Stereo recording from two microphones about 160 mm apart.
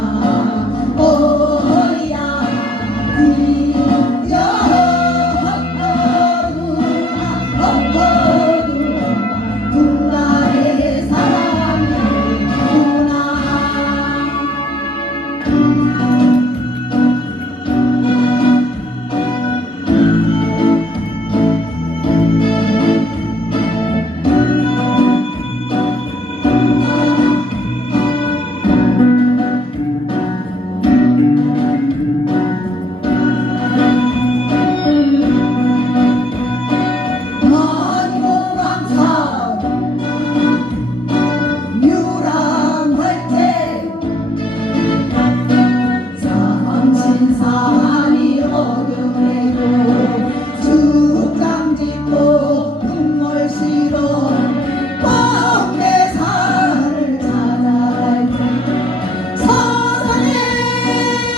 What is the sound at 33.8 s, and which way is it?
Music, 35° left (ahead or behind).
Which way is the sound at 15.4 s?
35° left (ahead or behind).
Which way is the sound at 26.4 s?
35° left (ahead or behind).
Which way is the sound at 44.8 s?
30° left (ahead or behind).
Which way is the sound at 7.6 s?
35° left (ahead or behind).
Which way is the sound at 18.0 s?
35° left (ahead or behind).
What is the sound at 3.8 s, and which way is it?
Music, 35° left (ahead or behind).